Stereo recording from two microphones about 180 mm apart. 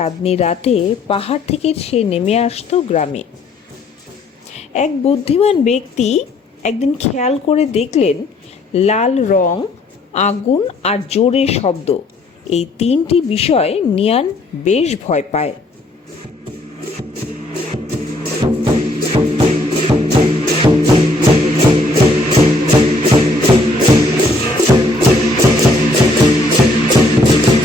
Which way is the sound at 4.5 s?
40° left (ahead or behind).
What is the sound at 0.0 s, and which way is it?
A woman's voice, 35° left (ahead or behind).